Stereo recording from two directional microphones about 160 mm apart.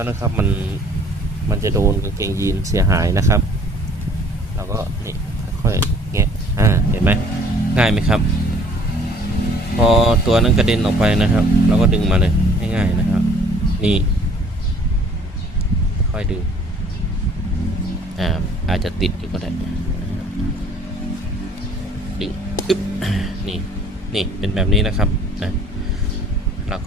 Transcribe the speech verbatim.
นะครับมันมันจะโดนกางเกงยีนเสียหายนะครับเราก็นี่ค่อยๆแงะอ่าเห็นไหมง่ายไหมครับพอตัวนั้นกระเด็นออกไปนะครับเราก็ดึงมาเลยง่ายๆนะครับนี่ค่อยดึงอ่าอาจจะติดอยู่ก็ได้ดึงอึ๊บนี่นี่เป็นแบบนี้นะครับนะ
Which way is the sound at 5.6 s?
20° right (ahead or behind).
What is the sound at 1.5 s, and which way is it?
Speech, 20° right (ahead or behind).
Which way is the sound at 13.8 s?
5° right (ahead or behind).